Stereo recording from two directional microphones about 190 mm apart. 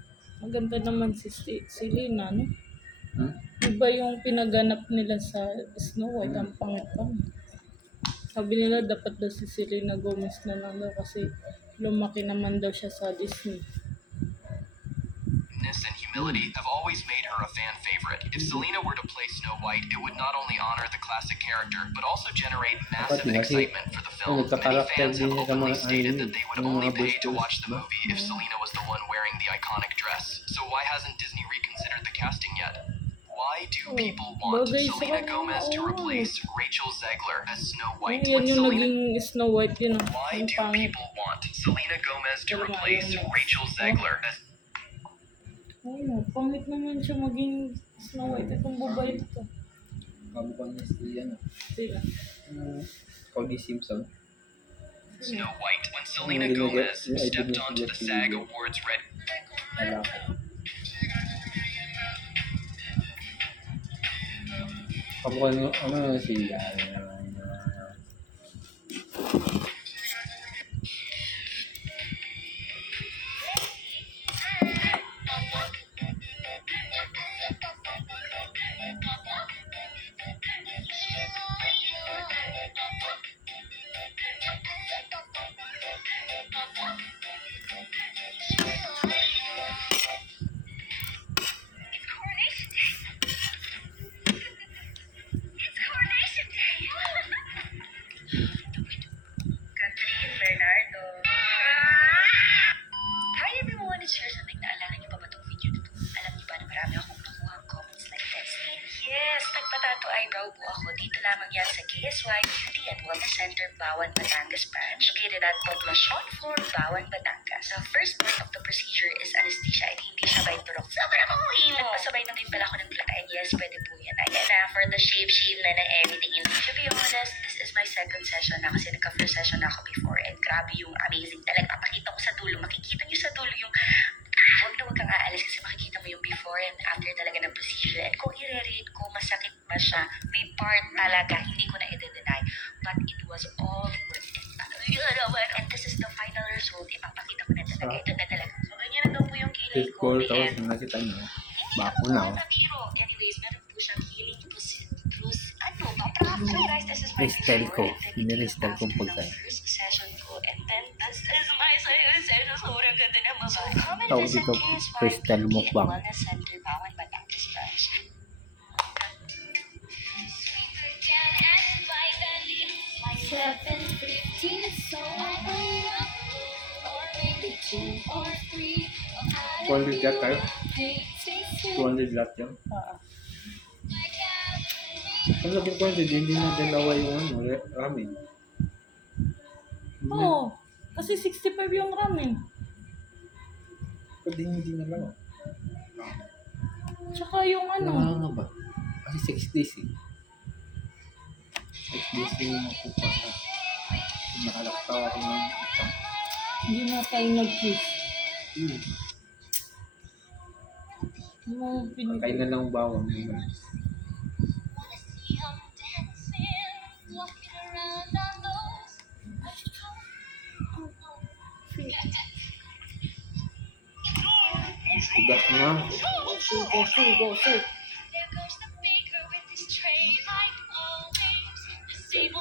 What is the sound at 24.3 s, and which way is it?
Speech, 20° right (ahead or behind).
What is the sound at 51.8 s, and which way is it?
Speech, 20° right (ahead or behind).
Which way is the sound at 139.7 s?
5° left (ahead or behind).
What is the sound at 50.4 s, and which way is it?
Speech, 10° right (ahead or behind).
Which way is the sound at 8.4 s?
20° right (ahead or behind).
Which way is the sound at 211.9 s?
20° right (ahead or behind).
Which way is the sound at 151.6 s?
20° right (ahead or behind).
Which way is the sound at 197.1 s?
20° right (ahead or behind).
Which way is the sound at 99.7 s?
5° left (ahead or behind).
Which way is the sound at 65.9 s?
20° right (ahead or behind).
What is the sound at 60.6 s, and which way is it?
Music, 5° left (ahead or behind).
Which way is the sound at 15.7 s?
10° right (ahead or behind).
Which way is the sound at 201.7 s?
10° right (ahead or behind).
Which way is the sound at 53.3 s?
15° right (ahead or behind).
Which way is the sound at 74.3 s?
5° left (ahead or behind).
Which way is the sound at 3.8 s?
20° right (ahead or behind).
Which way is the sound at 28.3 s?
Centre (ahead or behind).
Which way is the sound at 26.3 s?
Centre (ahead or behind).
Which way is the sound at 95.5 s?
5° left (ahead or behind).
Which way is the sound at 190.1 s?
20° right (ahead or behind).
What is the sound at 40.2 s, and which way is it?
Speech, centre (ahead or behind).